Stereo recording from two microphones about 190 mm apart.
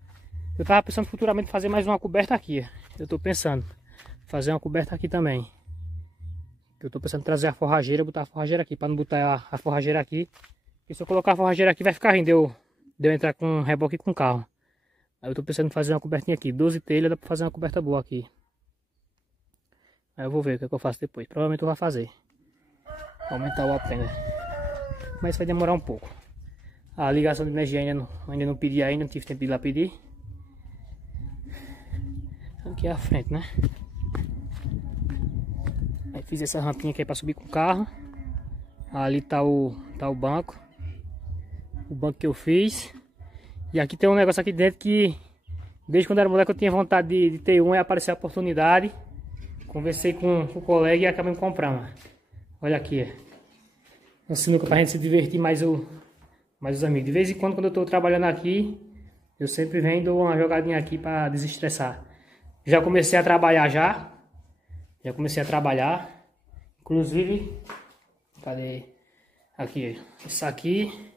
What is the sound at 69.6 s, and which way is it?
A man's voice, centre (ahead or behind).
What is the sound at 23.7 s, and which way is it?
Chicken, 20° right (ahead or behind).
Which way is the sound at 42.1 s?
Centre (ahead or behind).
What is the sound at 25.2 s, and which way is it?
A man's voice, 15° right (ahead or behind).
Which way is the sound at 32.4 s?
Centre (ahead or behind).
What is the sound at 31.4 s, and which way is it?
Music, 15° right (ahead or behind).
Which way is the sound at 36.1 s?
10° left (ahead or behind).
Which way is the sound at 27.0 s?
10° right (ahead or behind).